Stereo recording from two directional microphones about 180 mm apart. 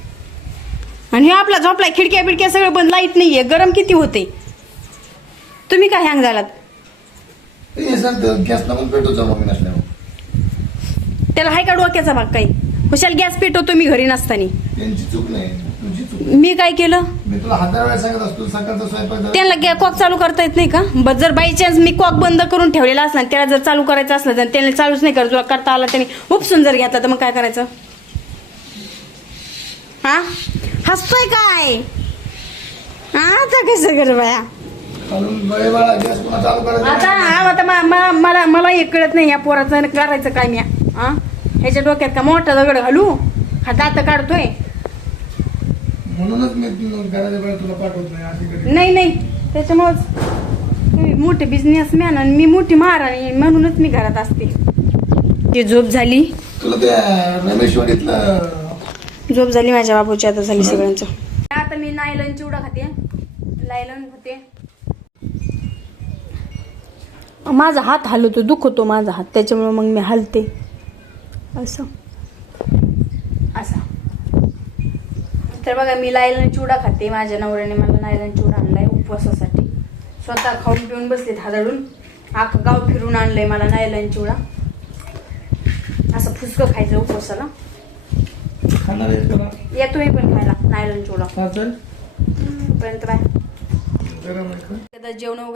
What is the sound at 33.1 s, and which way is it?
A child's voice, 15° left (ahead or behind).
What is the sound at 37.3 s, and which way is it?
A man's voice, centre (ahead or behind).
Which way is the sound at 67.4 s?
10° right (ahead or behind).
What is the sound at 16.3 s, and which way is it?
A woman's voice, 10° left (ahead or behind).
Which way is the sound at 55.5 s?
5° right (ahead or behind).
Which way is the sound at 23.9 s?
10° left (ahead or behind).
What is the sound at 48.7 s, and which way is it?
A woman's voice, 5° right (ahead or behind).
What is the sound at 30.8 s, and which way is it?
Speech, 15° left (ahead or behind).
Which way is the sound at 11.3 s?
10° left (ahead or behind).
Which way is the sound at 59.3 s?
10° left (ahead or behind).